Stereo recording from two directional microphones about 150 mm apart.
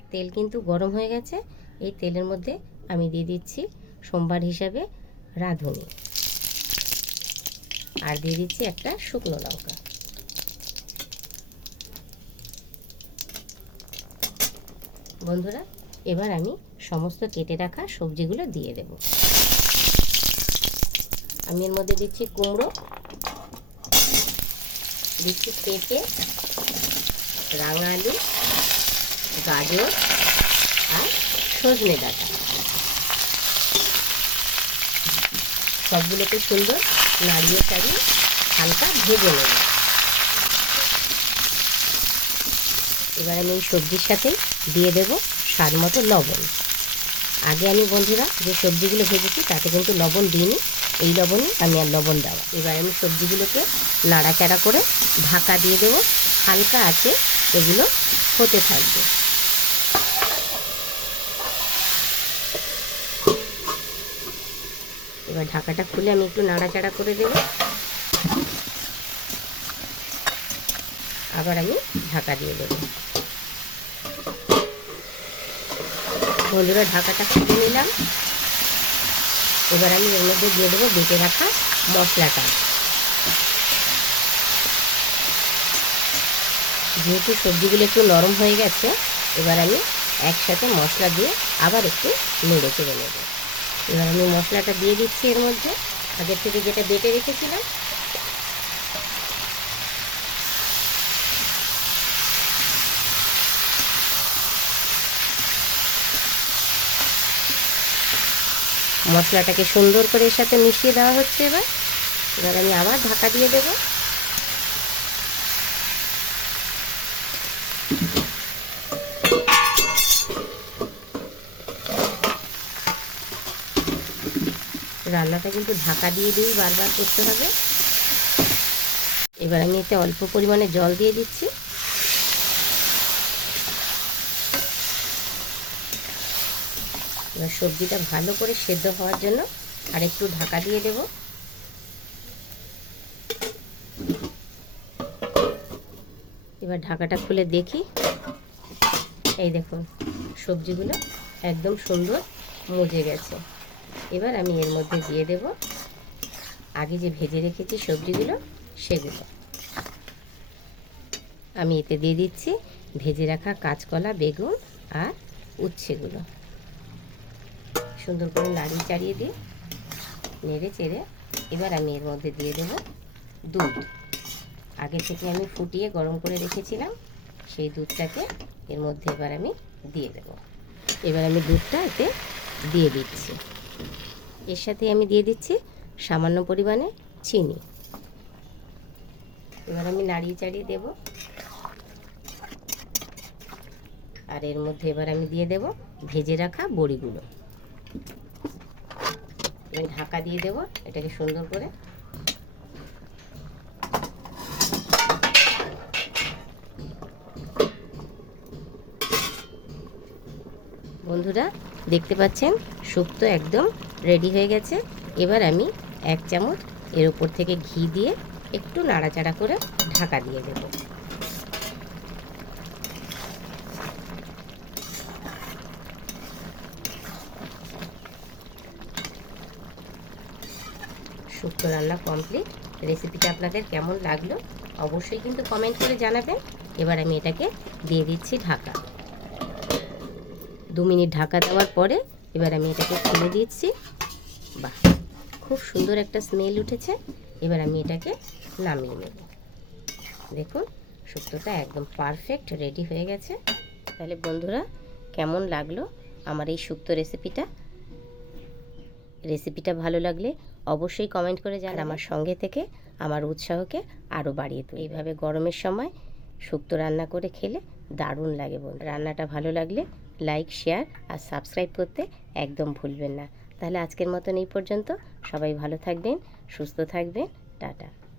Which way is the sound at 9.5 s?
10° right (ahead or behind).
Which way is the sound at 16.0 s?
60° left (ahead or behind).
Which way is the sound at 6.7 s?
15° right (ahead or behind).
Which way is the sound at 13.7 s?
20° right (ahead or behind).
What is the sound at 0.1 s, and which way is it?
A woman's voice, 90° left.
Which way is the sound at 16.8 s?
50° left (ahead or behind).